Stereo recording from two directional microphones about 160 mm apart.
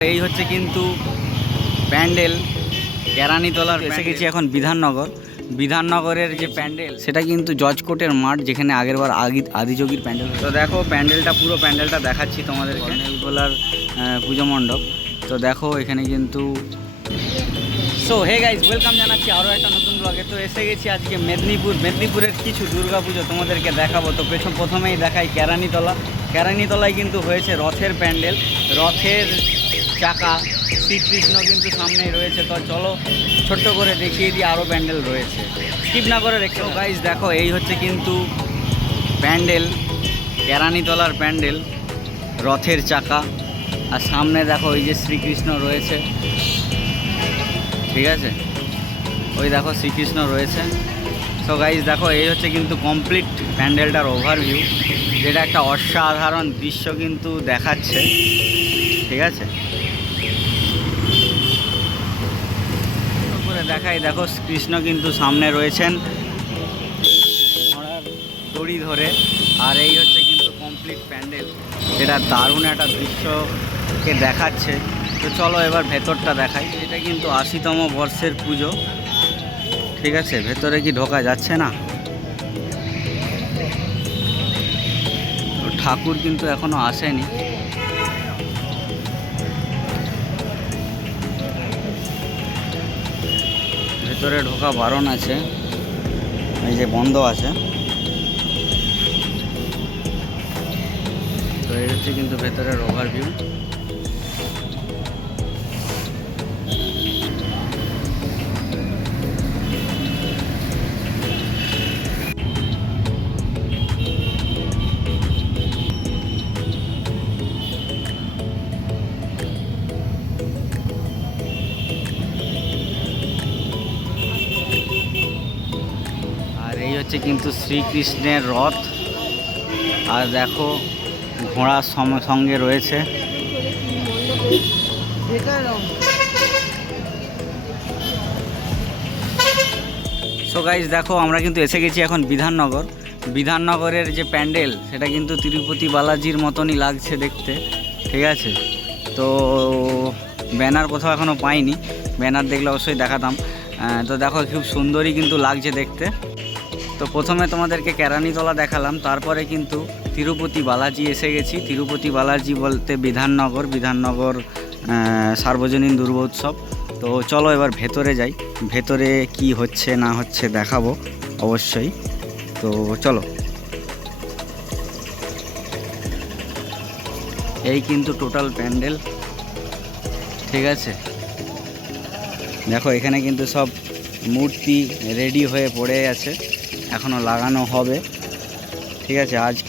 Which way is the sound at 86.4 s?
5° right (ahead or behind).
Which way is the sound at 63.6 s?
5° left (ahead or behind).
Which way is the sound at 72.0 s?
15° right (ahead or behind).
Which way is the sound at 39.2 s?
5° left (ahead or behind).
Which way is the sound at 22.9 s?
5° left (ahead or behind).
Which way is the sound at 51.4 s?
Centre (ahead or behind).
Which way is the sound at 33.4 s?
10° left (ahead or behind).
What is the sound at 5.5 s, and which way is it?
Speech, 5° left (ahead or behind).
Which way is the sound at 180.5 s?
5° left (ahead or behind).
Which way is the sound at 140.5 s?
5° left (ahead or behind).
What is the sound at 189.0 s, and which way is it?
Speech, 10° right (ahead or behind).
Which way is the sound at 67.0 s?
45° right (ahead or behind).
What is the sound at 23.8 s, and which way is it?
Speech, 10° left (ahead or behind).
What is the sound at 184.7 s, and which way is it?
Speech, 5° left (ahead or behind).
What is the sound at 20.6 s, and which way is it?
Speech, 5° left (ahead or behind).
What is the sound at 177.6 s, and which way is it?
Speech, centre (ahead or behind).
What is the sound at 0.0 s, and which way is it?
Speech, 5° left (ahead or behind).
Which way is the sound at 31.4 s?
55° right (ahead or behind).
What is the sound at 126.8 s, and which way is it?
Music, centre (ahead or behind).